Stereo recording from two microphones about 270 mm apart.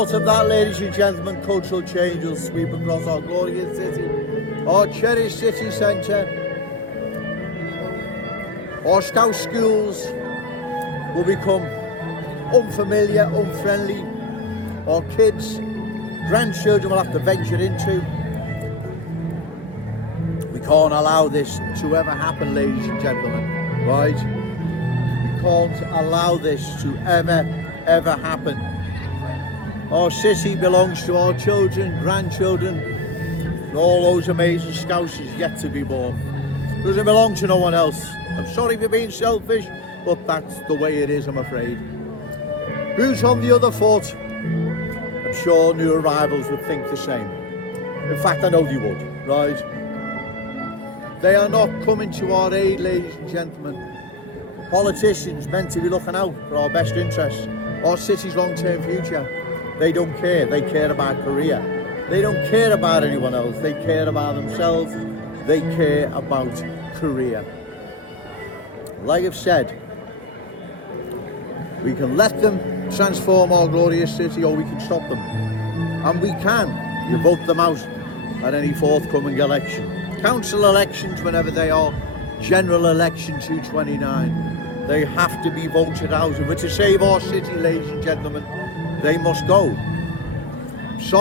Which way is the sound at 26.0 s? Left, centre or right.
Left.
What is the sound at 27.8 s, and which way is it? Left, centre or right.
Speech, left.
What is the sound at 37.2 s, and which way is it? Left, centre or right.
Speech, left.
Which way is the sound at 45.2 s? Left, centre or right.
Left.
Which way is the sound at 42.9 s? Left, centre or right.
Centre.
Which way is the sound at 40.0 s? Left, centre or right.
Left.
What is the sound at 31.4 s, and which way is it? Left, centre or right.
Speech, centre.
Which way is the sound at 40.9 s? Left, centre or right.
Centre.